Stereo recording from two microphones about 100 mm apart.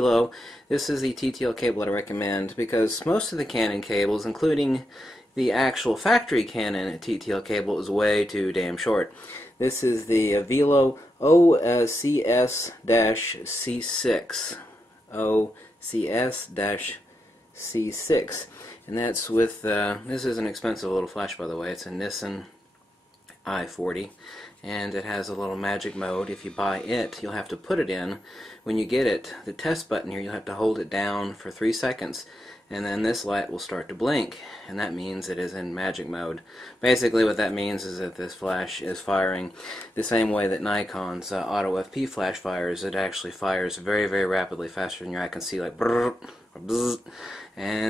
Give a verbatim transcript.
Hello, this is the T T L cable I recommend because most of the Canon cables, including the actual factory Canon T T L cable, is way too damn short. This is the Velo O C S C six. O C S C six. And that's with, uh, this is an expensive little flash, by the way. It's a Nissan i forty. And it has a little magic mode. If you buy it, you'll have to put it in. When you get it, the test button here, you'll have to hold it down for three seconds, and then this light will start to blink, and that means it is in magic mode. Basically what that means is that this flash is firing the same way that Nikon's uh, Auto F P flash fires. It actually fires very, very rapidly, faster than your eye can see, like brrr, or bzzz, and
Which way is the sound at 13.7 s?
5° left (ahead or behind).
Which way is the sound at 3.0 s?
10° left (ahead or behind).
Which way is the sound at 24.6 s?
Centre (ahead or behind).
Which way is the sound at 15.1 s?
20° left (ahead or behind).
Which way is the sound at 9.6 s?
30° left (ahead or behind).